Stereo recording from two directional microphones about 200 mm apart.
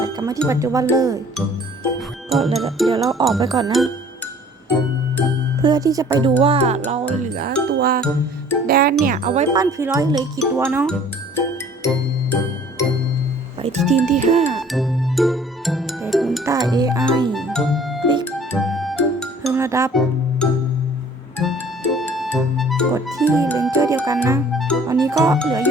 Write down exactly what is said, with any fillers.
ตัดกลับมาที่ปัจจุบันเลยก็เดี๋ยวเราออกไปก่อนนะเพื่อที่จะไปดูว่าเราเหลือตัวแดนเนี่ยเอาไว้ปั้นพีร้อยเหลือกี่ตัวเนาะไปที่ทีมที่ห้าแดนอุลตร้า เอ ไอ คลิกเพิ่มระดับกดที่เลนเจอร์เดียวกันนะตอนนี้ก็เหลืออยู่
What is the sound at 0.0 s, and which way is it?
Music, 20° right (ahead or behind).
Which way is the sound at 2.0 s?
Centre (ahead or behind).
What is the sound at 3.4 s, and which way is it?
Speech, 20° right (ahead or behind).